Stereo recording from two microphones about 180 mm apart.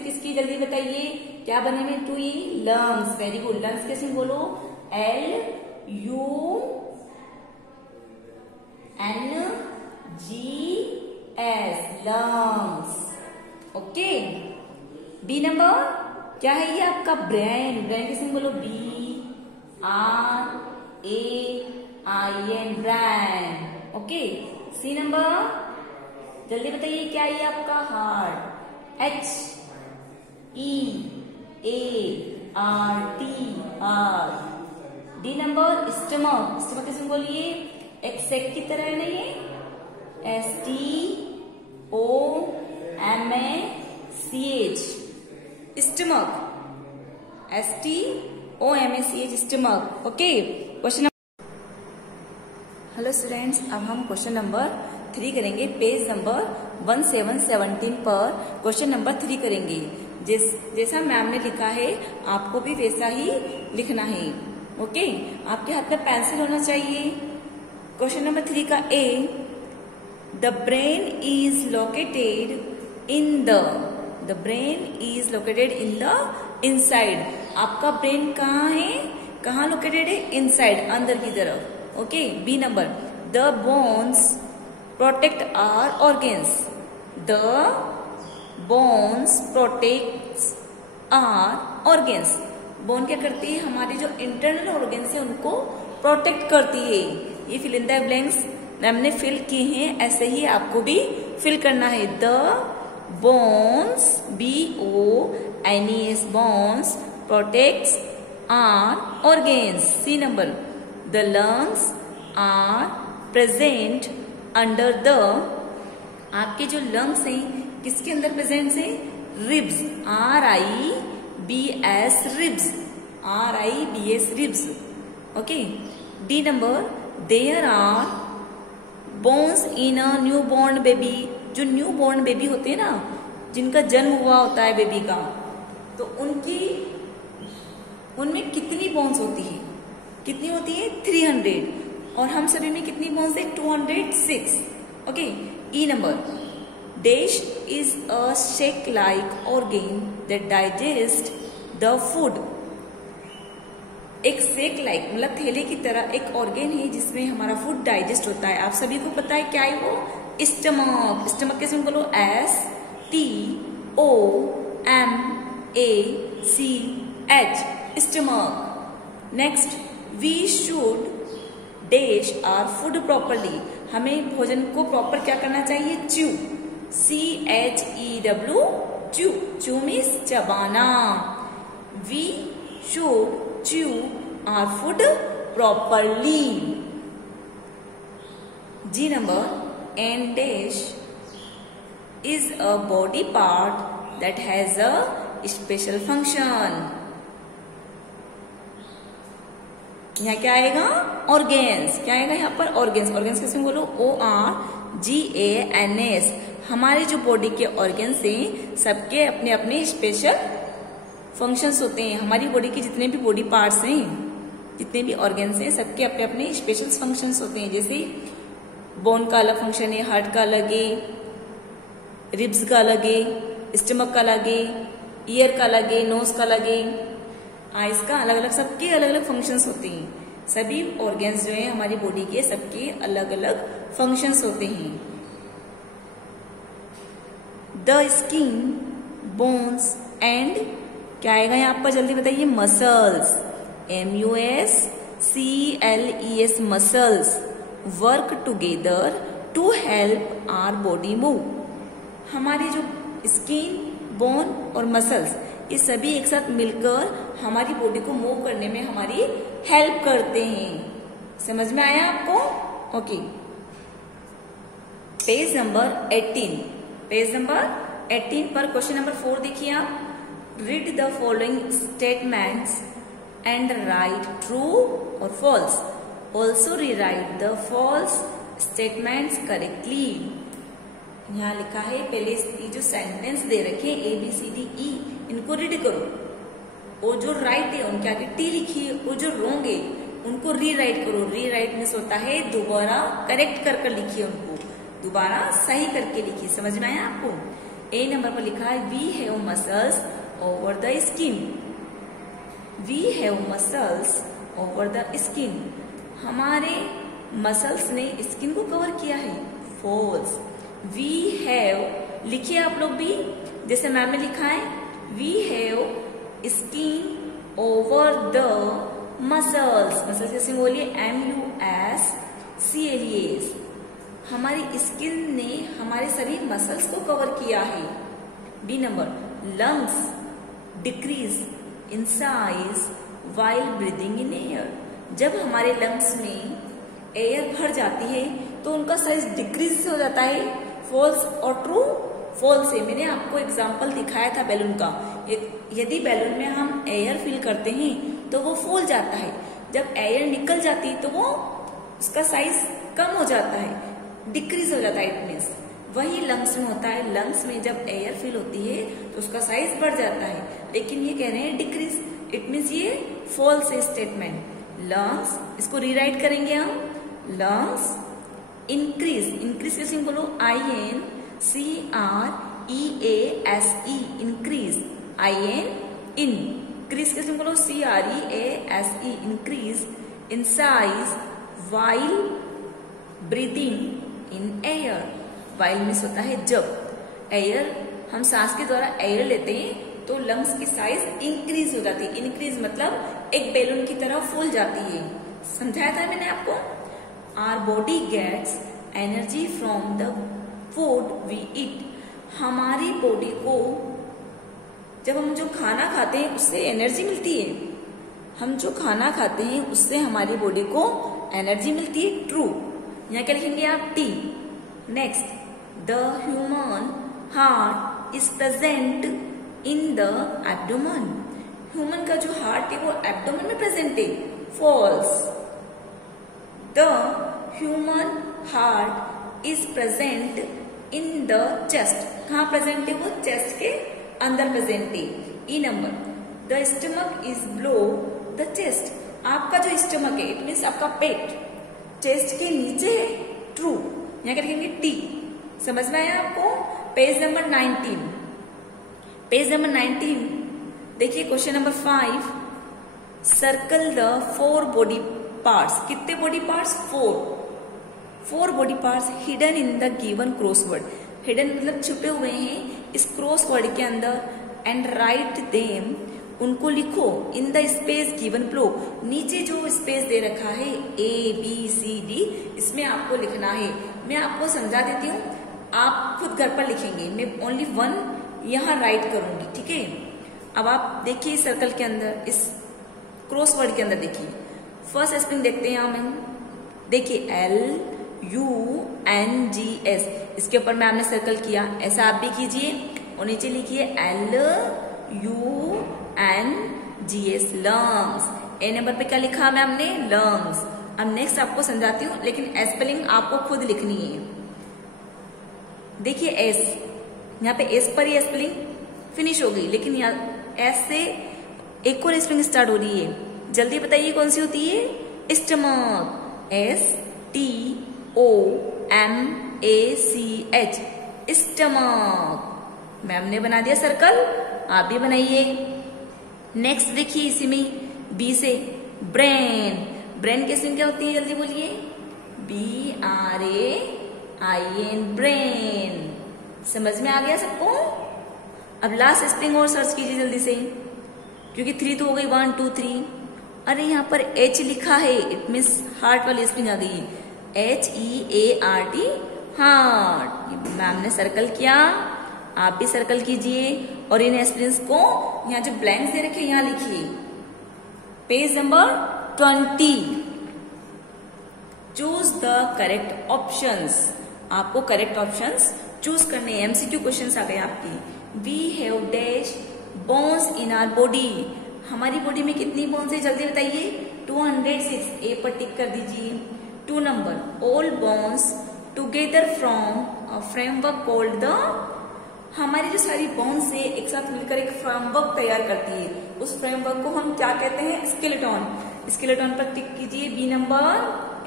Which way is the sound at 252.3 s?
45° left (ahead or behind).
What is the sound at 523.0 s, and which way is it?
A woman's voice, 65° left (ahead or behind).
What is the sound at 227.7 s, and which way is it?
A woman's voice, 40° left (ahead or behind).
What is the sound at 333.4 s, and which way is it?
A woman's voice, 60° left (ahead or behind).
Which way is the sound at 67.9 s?
45° left (ahead or behind).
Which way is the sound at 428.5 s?
60° left (ahead or behind).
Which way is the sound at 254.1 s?
40° left (ahead or behind).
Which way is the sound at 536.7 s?
65° left (ahead or behind).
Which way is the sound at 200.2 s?
35° left (ahead or behind).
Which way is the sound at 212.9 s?
40° left (ahead or behind).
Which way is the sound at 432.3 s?
40° left (ahead or behind).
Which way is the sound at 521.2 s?
65° left (ahead or behind).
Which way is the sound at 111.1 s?
60° left (ahead or behind).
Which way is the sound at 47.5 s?
65° left (ahead or behind).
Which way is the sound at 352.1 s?
40° left (ahead or behind).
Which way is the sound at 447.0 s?
50° left (ahead or behind).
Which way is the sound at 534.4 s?
65° left (ahead or behind).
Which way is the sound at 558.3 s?
30° left (ahead or behind).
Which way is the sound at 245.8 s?
40° left (ahead or behind).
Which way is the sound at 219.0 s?
30° left (ahead or behind).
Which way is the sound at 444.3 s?
45° left (ahead or behind).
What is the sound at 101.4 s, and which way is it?
A woman's voice, 60° left (ahead or behind).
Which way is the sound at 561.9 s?
45° left (ahead or behind).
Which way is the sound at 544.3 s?
60° left (ahead or behind).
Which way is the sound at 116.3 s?
55° left (ahead or behind).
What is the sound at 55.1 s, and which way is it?
A woman's voice, 35° left (ahead or behind).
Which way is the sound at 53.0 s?
15° left (ahead or behind).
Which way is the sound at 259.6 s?
35° left (ahead or behind).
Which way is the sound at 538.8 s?
60° left (ahead or behind).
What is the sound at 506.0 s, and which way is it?
A woman's voice, 60° left (ahead or behind).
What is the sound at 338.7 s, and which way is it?
A woman's voice, 25° left (ahead or behind).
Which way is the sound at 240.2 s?
40° left (ahead or behind).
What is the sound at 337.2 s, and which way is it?
A woman's voice, 45° left (ahead or behind).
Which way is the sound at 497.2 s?
55° left (ahead or behind).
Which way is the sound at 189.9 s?
55° left (ahead or behind).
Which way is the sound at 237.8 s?
40° left (ahead or behind).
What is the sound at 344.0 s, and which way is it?
A woman's voice, 40° left (ahead or behind).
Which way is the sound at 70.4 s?
50° left (ahead or behind).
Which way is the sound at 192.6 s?
55° left (ahead or behind).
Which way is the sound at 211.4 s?
35° left (ahead or behind).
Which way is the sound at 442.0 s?
15° left (ahead or behind).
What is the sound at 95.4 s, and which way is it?
A woman's voice, 25° left (ahead or behind).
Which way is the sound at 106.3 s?
65° left (ahead or behind).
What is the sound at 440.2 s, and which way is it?
A woman's voice, 30° left (ahead or behind).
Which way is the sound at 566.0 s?
55° left (ahead or behind).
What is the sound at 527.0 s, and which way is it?
A woman's voice, 60° left (ahead or behind).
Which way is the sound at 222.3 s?
40° left (ahead or behind).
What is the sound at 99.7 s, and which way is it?
A woman's voice, 45° left (ahead or behind).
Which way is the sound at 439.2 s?
55° left (ahead or behind).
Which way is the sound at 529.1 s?
60° left (ahead or behind).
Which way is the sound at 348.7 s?
40° left (ahead or behind).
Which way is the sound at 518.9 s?
65° left (ahead or behind).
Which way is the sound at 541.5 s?
60° left (ahead or behind).